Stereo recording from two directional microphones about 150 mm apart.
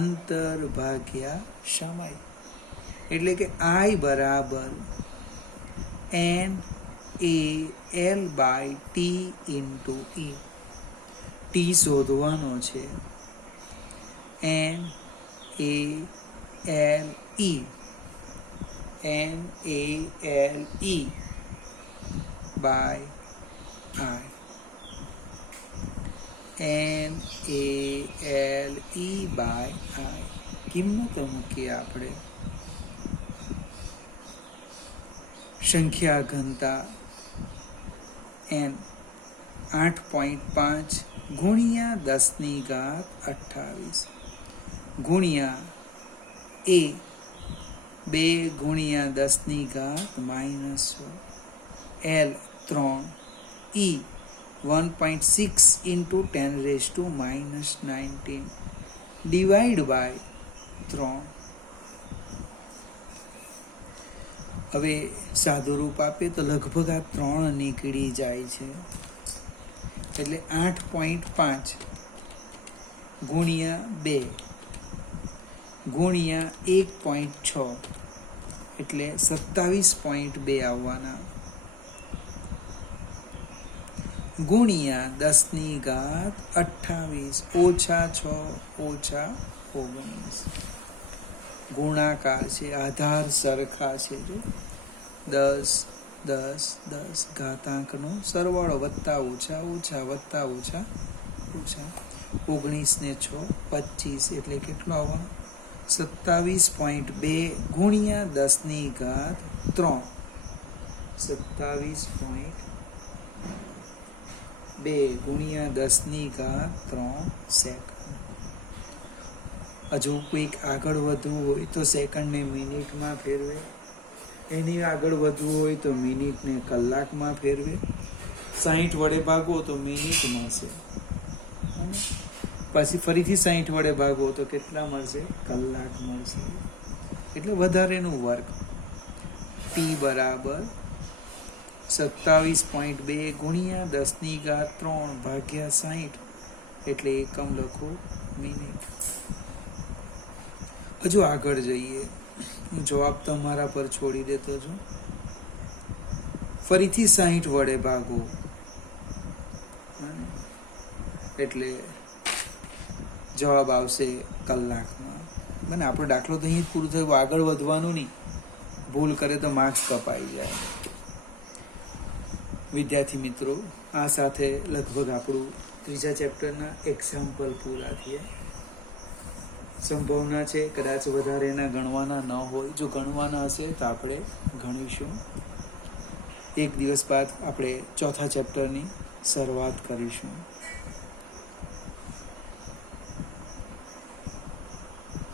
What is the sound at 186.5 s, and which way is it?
Speech, 60° left (ahead or behind).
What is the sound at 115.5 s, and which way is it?
Speech, 85° left.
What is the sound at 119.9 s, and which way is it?
Speech, 90° left.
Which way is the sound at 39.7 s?
80° left.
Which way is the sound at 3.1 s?
85° left.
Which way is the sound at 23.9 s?
75° left (ahead or behind).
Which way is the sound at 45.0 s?
75° left (ahead or behind).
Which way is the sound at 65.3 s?
65° left (ahead or behind).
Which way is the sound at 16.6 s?
80° left.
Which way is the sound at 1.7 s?
75° left (ahead or behind).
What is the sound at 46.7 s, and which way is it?
Speech, 70° left (ahead or behind).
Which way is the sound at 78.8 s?
55° left (ahead or behind).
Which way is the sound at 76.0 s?
65° left (ahead or behind).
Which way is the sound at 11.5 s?
90° left.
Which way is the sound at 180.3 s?
90° left.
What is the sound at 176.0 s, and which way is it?
Speech, 90° left.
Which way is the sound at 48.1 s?
75° left (ahead or behind).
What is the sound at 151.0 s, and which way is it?
A man's voice, 80° left.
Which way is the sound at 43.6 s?
80° left.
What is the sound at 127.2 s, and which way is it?
Speech, 75° left (ahead or behind).